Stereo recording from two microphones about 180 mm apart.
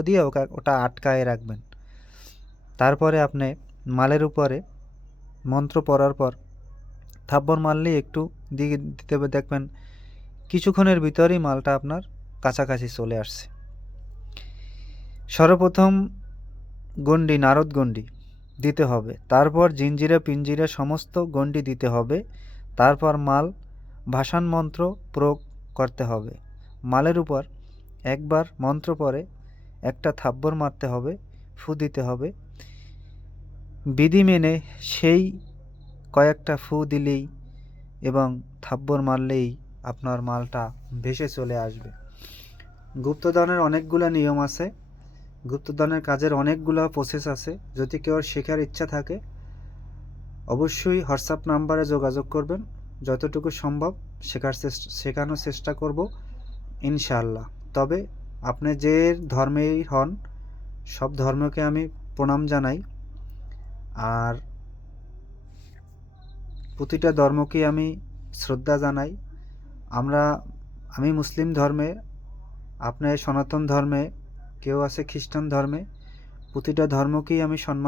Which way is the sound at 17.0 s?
5° left (ahead or behind).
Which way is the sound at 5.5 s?
20° left (ahead or behind).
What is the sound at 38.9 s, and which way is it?
Speech, 5° left (ahead or behind).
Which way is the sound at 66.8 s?
15° left (ahead or behind).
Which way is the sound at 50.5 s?
15° left (ahead or behind).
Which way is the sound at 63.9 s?
15° left (ahead or behind).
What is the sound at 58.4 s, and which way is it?
Speech, 15° left (ahead or behind).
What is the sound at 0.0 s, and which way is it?
Speech, 5° left (ahead or behind).